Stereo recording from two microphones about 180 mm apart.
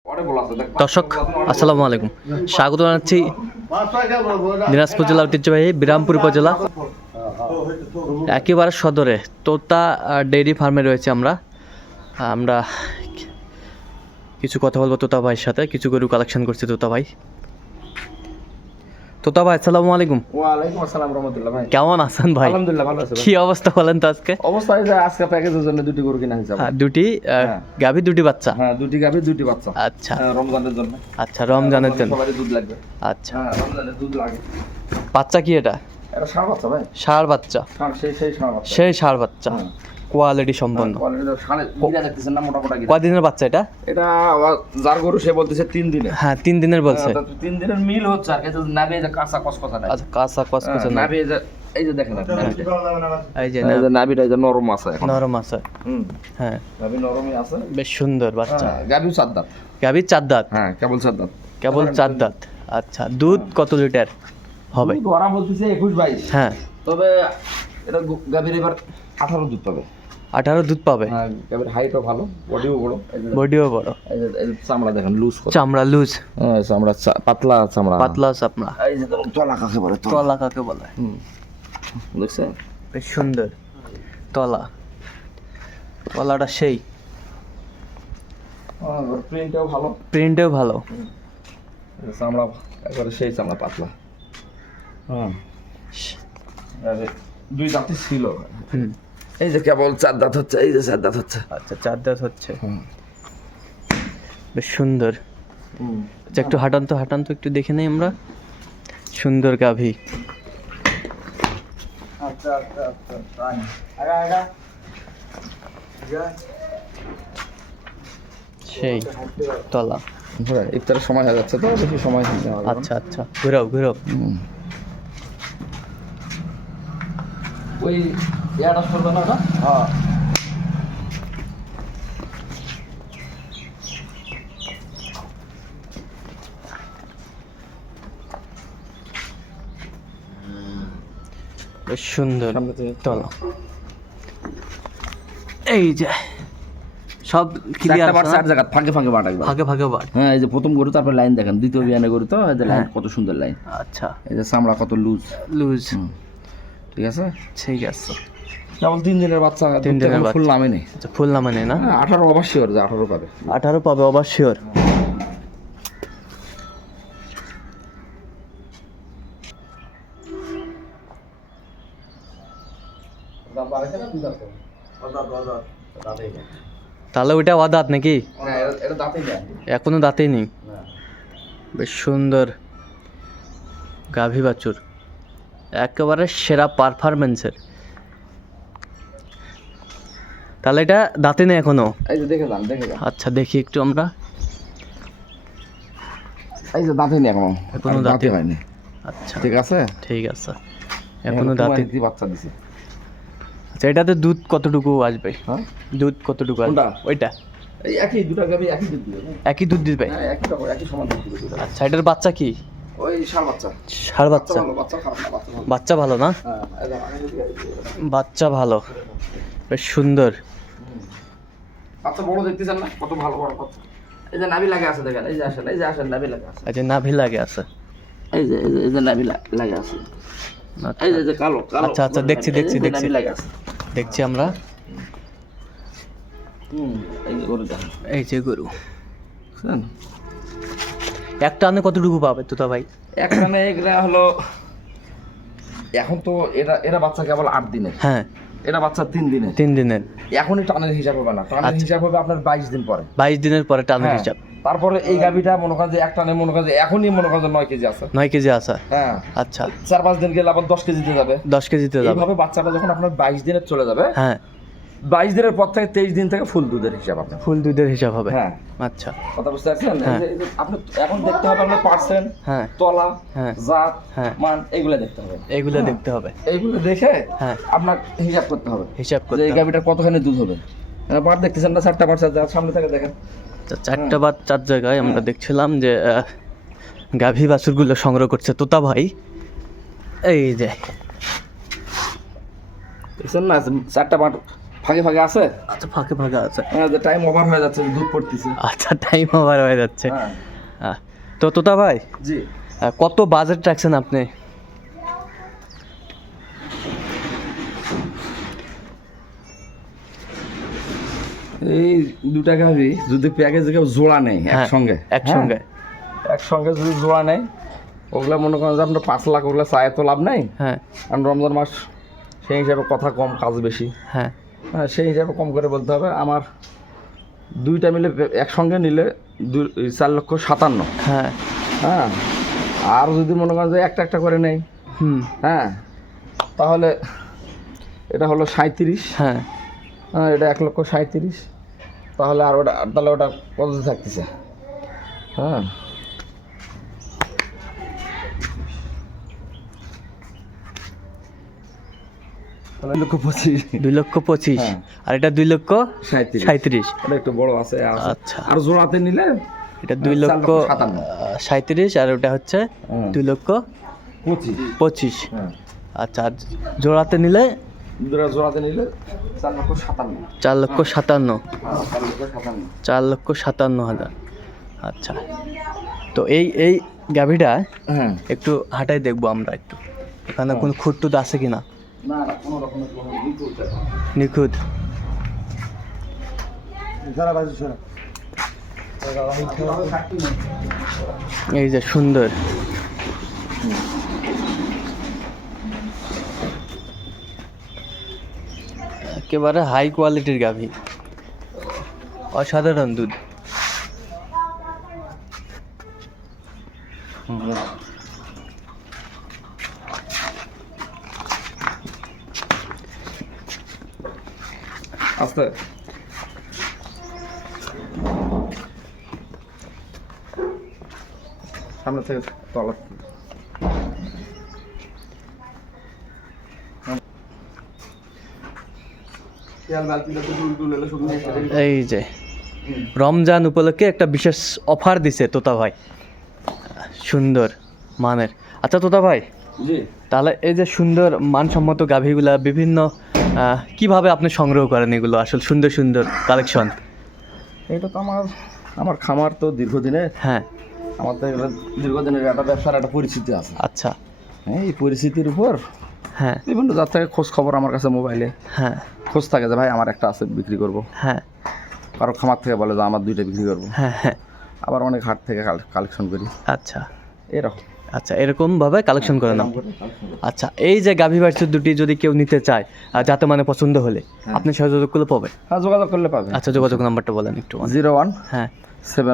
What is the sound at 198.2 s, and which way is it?
A man's voice, 55° left (ahead or behind).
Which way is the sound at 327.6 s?
10° left (ahead or behind).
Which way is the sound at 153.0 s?
70° left (ahead or behind).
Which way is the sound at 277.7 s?
25° left (ahead or behind).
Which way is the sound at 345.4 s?
10° right (ahead or behind).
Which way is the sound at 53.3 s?
5° right (ahead or behind).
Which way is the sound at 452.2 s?
25° left (ahead or behind).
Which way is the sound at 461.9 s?
10° left (ahead or behind).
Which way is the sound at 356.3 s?
10° left (ahead or behind).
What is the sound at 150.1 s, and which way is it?
A man's voice, 55° left (ahead or behind).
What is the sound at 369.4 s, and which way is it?
Speech, 15° left (ahead or behind).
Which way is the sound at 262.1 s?
45° left (ahead or behind).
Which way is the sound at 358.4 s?
90° left.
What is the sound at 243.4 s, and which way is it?
Speech, 50° left (ahead or behind).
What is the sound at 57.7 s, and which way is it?
Speech, centre (ahead or behind).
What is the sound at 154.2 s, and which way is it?
Speech, 50° left (ahead or behind).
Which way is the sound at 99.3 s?
50° left (ahead or behind).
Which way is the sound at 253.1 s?
5° right (ahead or behind).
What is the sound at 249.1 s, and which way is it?
Speech, 15° right (ahead or behind).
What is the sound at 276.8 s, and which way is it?
A man's voice, 45° left (ahead or behind).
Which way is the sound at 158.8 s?
40° left (ahead or behind).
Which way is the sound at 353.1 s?
35° left (ahead or behind).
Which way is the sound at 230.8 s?
5° left (ahead or behind).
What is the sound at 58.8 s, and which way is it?
Speech, 70° left (ahead or behind).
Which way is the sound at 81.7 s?
45° right (ahead or behind).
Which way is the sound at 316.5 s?
10° right (ahead or behind).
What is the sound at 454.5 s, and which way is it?
Speech, 50° left (ahead or behind).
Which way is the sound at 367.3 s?
30° left (ahead or behind).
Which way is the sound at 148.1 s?
75° left (ahead or behind).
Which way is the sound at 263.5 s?
30° left (ahead or behind).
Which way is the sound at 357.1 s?
65° left (ahead or behind).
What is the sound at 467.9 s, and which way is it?
Speech, 10° right (ahead or behind).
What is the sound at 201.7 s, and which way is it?
A man's voice, 50° left (ahead or behind).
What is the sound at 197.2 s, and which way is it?
A man's voice, 40° left (ahead or behind).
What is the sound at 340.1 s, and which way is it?
Speech, 20° right (ahead or behind).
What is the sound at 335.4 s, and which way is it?
A man's voice, 5° left (ahead or behind).